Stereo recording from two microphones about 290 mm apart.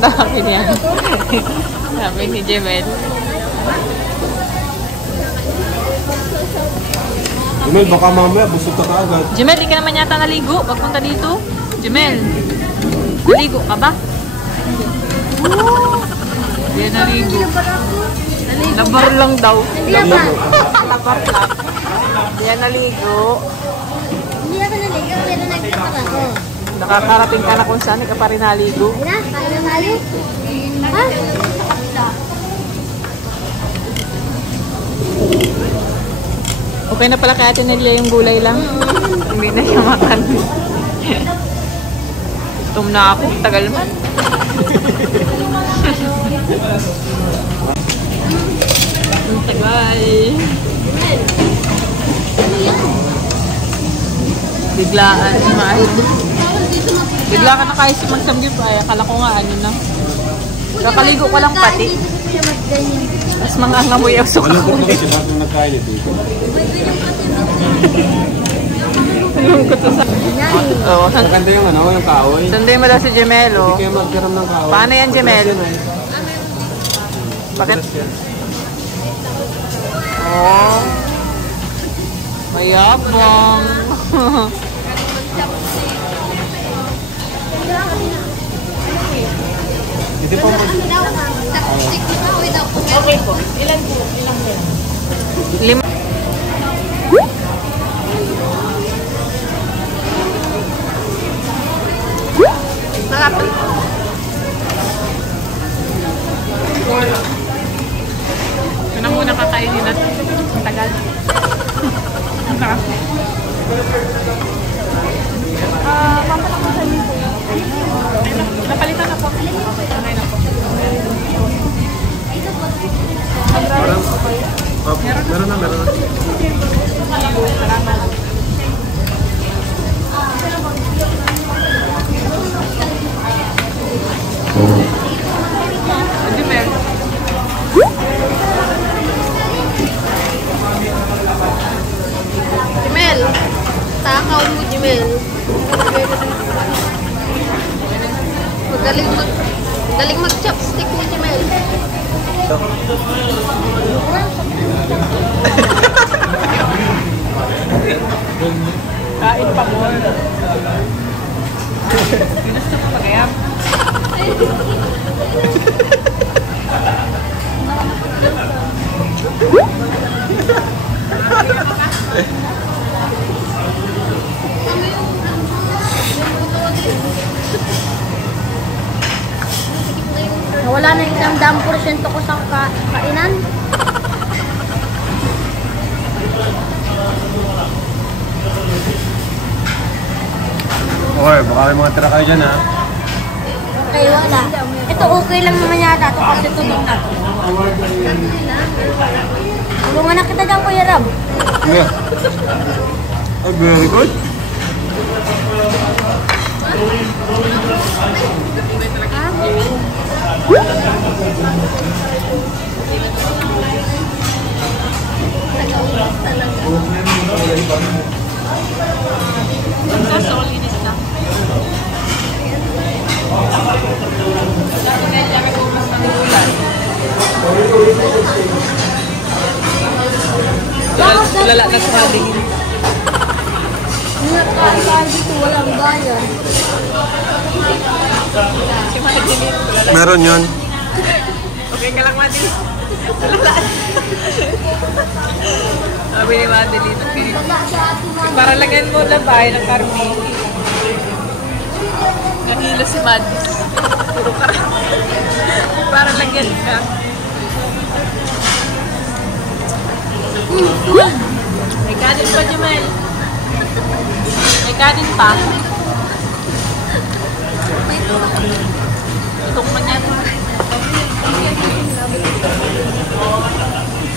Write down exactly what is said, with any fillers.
Sabi niya. Sabi ni Jemel. Jemel, baka mamaya busog ka agad. Jemel, di ka naman yata naligo pagpunta dito. Jemel, naligo ka ba? Hindi naligo. Labar lang daw. Labar. Labar lang. Hindi naligo. Hindi ako naligo, pero nagkakar ako. Nakakarating ka na kung saan ka pa rin naligo. Wala, kaya na tayo. Ha? Okay na pala kaya tinila yung gulay lang. Hindi na siya makan. Gutom na ako. Tagal man. Tagal. Biglaan. Bigla ka na kayo si magsamgip. Ay, akala ko nga ano na. Kakaligo ko lang pati. Tapos mga ngamoy ang suka ko. Malungkot na kasi lahat na nagkain ito. Malungkot na sa... Oo. Maganda yung ano, yung kahoy. Sunday mo daw si Jemel, oh. Hindi kayo magkaroon ng kahoy. Paano yan, Jemel? Bakit? Oo. Mayabang. Hindi pa mo. Okay po. Ilan po? Ilan po? Lima. Sarap. Ito na muna kakainin at ang tagal. Ang sarap. Ah, pampalak mo sa dito. Napalitan na po. Okay na po. Meron na, meron na. Salamat. Hindi meron. Jemel, takaw mo, Jemel. Magaling mag magaling mag-chopstick mo, Jemel. Kain pa mo. Ginusto mo pagayam. Wala na yung isang daang porsyento ko sa ka kainan. Oy, baka may mga tira kayo dyan, ha? Okay, wala. Ito okay lang naman yata ito kasi tulong na ito. Tulungan na kita dyan, Kuya Rob. Yeah. Oh, very good. Ito, solinis na. Dati nga dyan ako mas nangulan. Lala na sa habing. Nakakaan dito, walang bayan. Si Madilin. Meron yun. Okay ka lang, Madilin. Lala. Sabi ni Madilin. Para lagyan mo lang bahay ng karmi. Nahilo si Mads. Puro karami. Para lagyan ka. May kanin pa, Jemel. May kanin pa. Itok man yan.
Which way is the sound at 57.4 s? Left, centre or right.
Centre.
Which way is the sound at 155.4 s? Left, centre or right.
Centre.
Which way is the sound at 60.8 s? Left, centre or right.
Centre.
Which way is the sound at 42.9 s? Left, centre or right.
Centre.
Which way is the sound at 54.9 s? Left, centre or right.
Centre.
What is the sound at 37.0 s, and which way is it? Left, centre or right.
Speech, centre.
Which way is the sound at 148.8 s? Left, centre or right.
Centre.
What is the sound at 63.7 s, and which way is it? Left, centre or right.
A woman's voice, centre.